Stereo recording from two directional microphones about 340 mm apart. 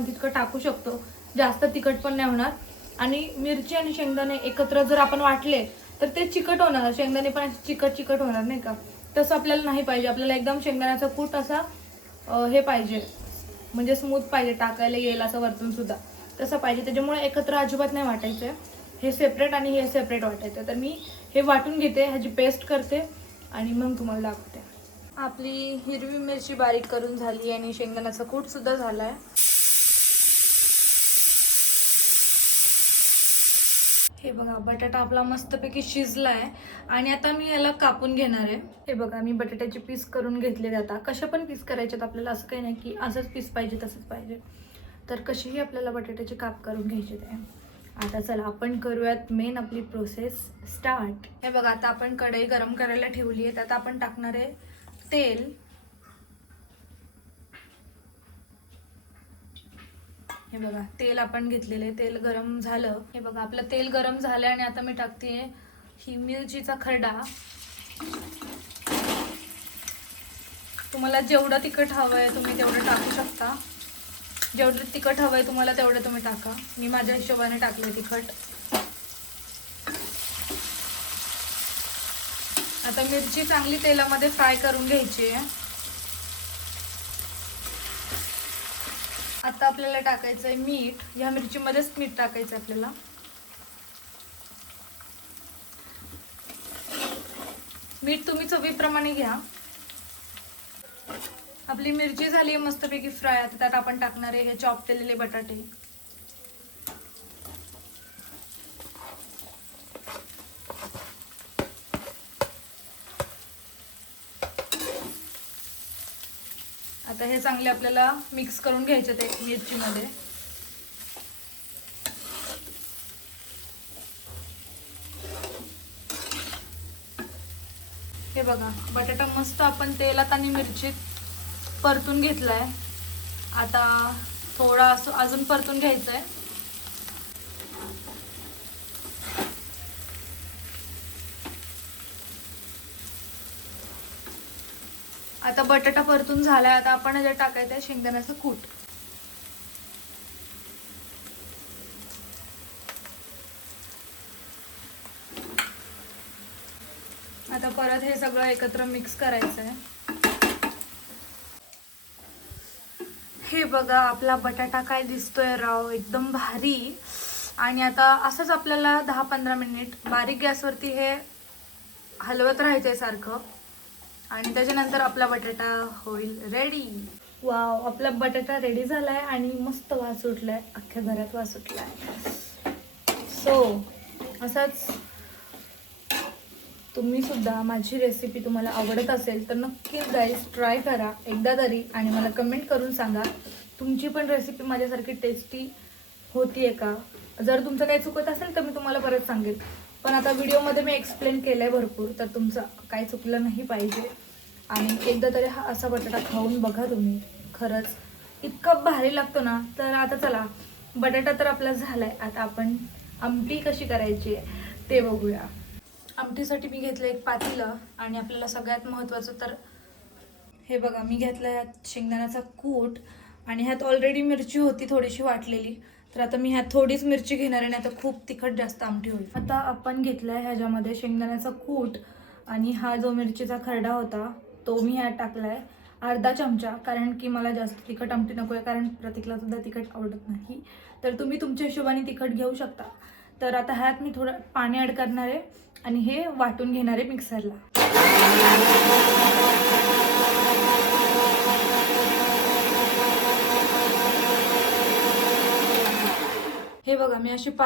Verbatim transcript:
तितकं टाकू शकतो, जास्त तिखट पण नाही होणार. आणि मिरची आणि शेंगदाणे एकत्र जर आपण वाटले तर ते चिकट होणार, शेंगदाणे पण चिकट चिकट होणार नाही का. तसं आपल्याला नाही पाहिजे, आपल्याला एकदम शेंगदाण्याचा कूट असा हे पाहिजे, म्हणजे स्मूथ पाहिजे, टाकायला येईल असं वरतून सुद्धा तसं पाहिजे. त्याच्यामुळे एकत्र अजिबात नाही वाटायचं आहे, हे सेपरेट आणि हे सेपरेट वाटायचं. तर मी हे वाटून घेते, ह्याची पेस्ट करते आणि मग तुम्हाला दाखवते. आपली हिरवी मिरची बारीक करून झाली आणि शेंगदाण्याचा कूट सुद्धा झाला आहे. हे बघा बटाटा आपला मस्तपैकी शिजला आहे आणि आता मी याला कापून घेणार आहे. हे बघा मी बटाट्याचे पीस करून घेतले. आता कशा पण पीस करायच्यात आपल्याला, असं काही नाही की असंच पीस पाहिजे तसंच पाहिजे, तर कशीही आपल्याला बटाट्याचे काप करून घ्यायचे आहे. आता चला आपण करूयात मेन आपली प्रोसेस स्टार्ट. हे बघा आता आपण कढई गरम करायला ठेवली आहे. आता आपण टाकणार आहे तेल. हे बघा तेल आपण घेतलेले, तेल गरम झालं. हे बघा आपलं तेल गरम झालं आणि आता मी टाकते ही मिरचीचा खरडा. तुम्हाला जेवढं तिखट हवं आहे तुम्ही तेवढं टाकू शकता, जेवढं तिखट हवं आहे तुम्हाला तेवढं तुम्ही टाका. मी माझ्या हिशोबाने टाकले तिखट. आता मिरची चांगली तेलामध्ये फ्राय करून घ्यायची आहे. आता आपल्याला टाकायचं आहे मीठ. ह्या मिरचीमध्येच मीठ टाकायचं आहे आपल्याला. मीठ तुम्ही चवीप्रमाणे घ्या. आपली मिरची झाली आहे मस्तपैकी फ्राय. आता त्यात आपण टाकणार आहे हे चॉप केलेले बटाटे. आता हे चांगले आपल्याला मिक्स करून घ्यायचे ते मिरचीमध्ये. हे बघा बटाटा मस्त आपण तेलात आणि मिरचीत परतून घेतलाय. आता थोडा असं अजून परतून घ्यायचं आहे. आता बटाटा परतून झालाय. आता आपण ह्याच्यात टाकायचं आहे शेंगदाण्याचं कूट. आता परत हे सगळं एकत्र मिक्स करायचं आहे. हे बघा आपला बटाटा काय दिसतोय राव, एकदम भारी. आणि आता असंच आपल्याला दहा पंधरा मिनिट बारीक गॅसवरती हे हलवत राहायचंय सारखं आणि त्याच्यानंतर आपला बटाटा होईल रेडी. वाव आपला बटाटा रेडी झालाय आणि मस्त वास सुटलाय, अख्ख्या घरात वास सुटलाय. सो असंच तुम्ही सुद्धा माझी रेसिपी तुम्हाला आवडत असेल तर नक्कीच गाईज ट्राय करा एकदा तरी आणि मला कमेंट करून सांगा तुमची पण रेसिपी माझ्यासारखी टेस्टी होती आहे का. जर तुमचं काही चुकत असेल तर मी तुम्हाला परत सांगेन, पण आता व्हिडिओमध्ये मी एक्सप्लेन केलं आहे भरपूर, तर तुमचं काही चुकलं नाही पाहिजे. आणि एकदा तरी हा असा बटाटा खाऊन बघा तुम्ही, खरंच इतका भारी लागतो ना. तर आता चला बटाटा तर आपला झाला आहे. आता आपण आमटी कशी करायची ते बघूया. आमटीसाठी मी घेतलं एक पातेलं आणि आपल्याला सगळ्यात महत्त्वाचं तर हे बघा मी घेतलं ह्यात शेंगदाण्याचा कूट आणि ह्यात ऑलरेडी मिरची होती थोडीशी वाटलेली, तर आता मी ह्यात थोडीच मिरची घेणार आहे, आता खूप तिखट जास्त आमटी होईल. आता आपण घेतला आहे ह्याच्यामध्ये शेंगदाण्याचा कूट आणि हा जो मिरचीचा खरडा होता तो मी ह्यात टाकला आहे अर्धा चमचा, कारण की मला जास्त तिखट आमटी नको आहे, कारण प्रतीकला सुद्धा तिखट आवडत नाही. तर तुम्ही तुमच्या हिशोबाने तिखट घेऊ शकता. तर आता ह्यात मी थोडं पाणी ॲड करणार आहे आणि हे वाटून घेणार आहे मिक्सरला. हे बघा मी अशी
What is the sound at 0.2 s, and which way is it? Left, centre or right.
A woman's voice, centre.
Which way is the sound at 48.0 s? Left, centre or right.
Centre.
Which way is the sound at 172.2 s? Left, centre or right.
Centre.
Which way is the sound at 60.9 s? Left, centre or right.
Left.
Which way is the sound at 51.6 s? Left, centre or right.
Left.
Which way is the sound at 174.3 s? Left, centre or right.
Centre.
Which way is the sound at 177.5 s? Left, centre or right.
Centre.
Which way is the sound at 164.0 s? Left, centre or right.
Centre.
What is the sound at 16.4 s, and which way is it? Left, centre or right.
A woman's voice, centre.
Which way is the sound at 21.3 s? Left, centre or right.
Centre.